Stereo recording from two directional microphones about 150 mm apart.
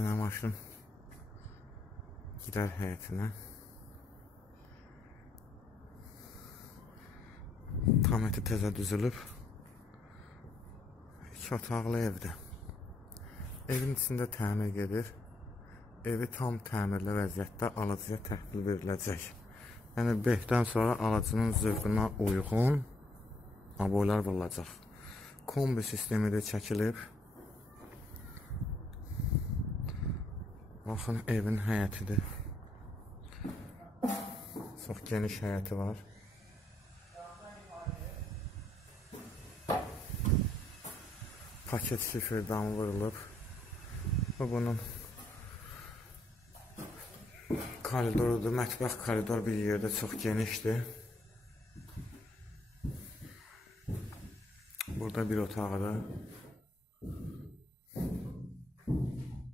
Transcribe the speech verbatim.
Maşın gider həyətinə. Tam eti təzə düzülüb. İki otaqlı evdir. Evin içində təmir gedir. Evi tam təmirli vəziyyətdə alıcıya təhvil veriləcək. Yəni behdən sonra alıcının zövqünə uyğun aboylar vurulacaq. Kombi sistemi də çəkilib. Baxın, evin həyətidir. Çox geniş həyəti var. Paket şifr damı vurulub. Bu bunun koridorudur. Mətbəx koridor bir yerdə çox genişdir. Burada bir otağı da.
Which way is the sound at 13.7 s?
10° left (ahead or behind).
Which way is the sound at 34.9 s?
5° left (ahead or behind).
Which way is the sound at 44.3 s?
5° left (ahead or behind).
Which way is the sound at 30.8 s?
5° right (ahead or behind).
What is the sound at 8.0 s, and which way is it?
Speech, centre (ahead or behind).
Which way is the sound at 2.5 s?
20° left (ahead or behind).